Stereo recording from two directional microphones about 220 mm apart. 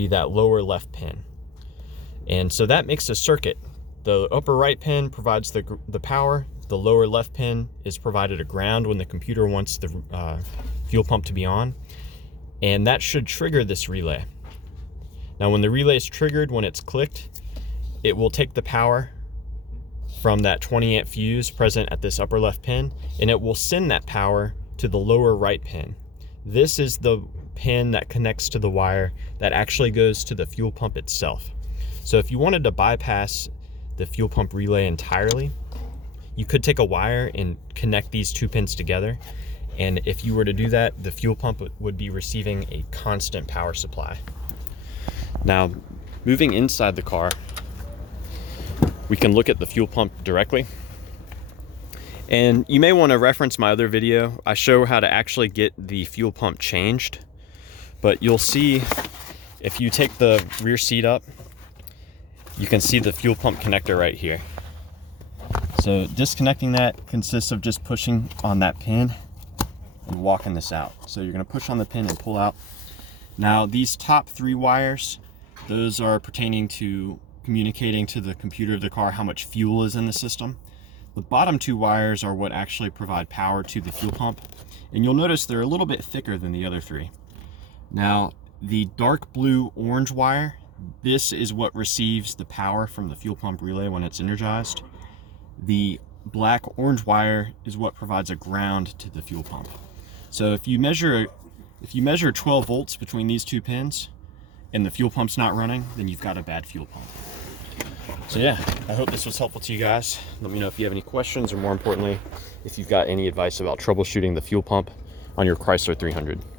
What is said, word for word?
that lower left pin. And so that makes a circuit. The upper right pin provides the, the power. The lower left pin is provided a ground when the computer wants the uh, fuel pump to be on. And that should trigger this relay. Now when the relay is triggered, when it's clicked, it will take the power from that twenty amp fuse present at this upper left pin, and it will send that power to the lower right pin. This is the pin that connects to the wire that actually goes to the fuel pump itself. So if you wanted to bypass the fuel pump relay entirely, you could take a wire and connect these two pins together. And if you were to do that, the fuel pump would be receiving a constant power supply. Now, moving inside the car, we can look at the fuel pump directly. And you may want to reference my other video. I show how to actually get the fuel pump changed. But you'll see if you take the rear seat up, you can see the fuel pump connector right here. So disconnecting that consists of just pushing on that pin and walking this out. So you're going to push on the pin and pull out. Now these top three wires, those are pertaining to communicating to the computer of the car how much fuel is in the system. The bottom two wires are what actually provide power to the fuel pump. And you'll notice they're a little bit thicker than the other three. Now the dark blue orange wire, this is what receives the power from the fuel pump relay when it's energized. The black orange wire is what provides a ground to the fuel pump. So if you measure if you measure twelve volts between these two pins and the fuel pump's not running, then you've got a bad fuel pump. So yeah, I hope this was helpful to you guys. Let me know if you have any questions, or more importantly, if you've got any advice about troubleshooting the fuel pump on your Chrysler three hundred.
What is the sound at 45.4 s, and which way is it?
Speech, 45° left (ahead or behind).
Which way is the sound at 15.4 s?
30° left (ahead or behind).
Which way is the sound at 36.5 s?
35° left (ahead or behind).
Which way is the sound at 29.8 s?
90° left.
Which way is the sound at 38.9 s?
30° left (ahead or behind).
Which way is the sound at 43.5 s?
50° left (ahead or behind).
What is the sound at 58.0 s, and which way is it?
Speech, 40° left (ahead or behind).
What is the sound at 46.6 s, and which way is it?
Speech, 35° left (ahead or behind).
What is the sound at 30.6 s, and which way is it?
Speech, 35° left (ahead or behind).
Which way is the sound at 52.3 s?
45° left (ahead or behind).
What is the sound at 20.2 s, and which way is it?
Speech, 35° left (ahead or behind).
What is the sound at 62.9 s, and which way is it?
Speech, 35° left (ahead or behind).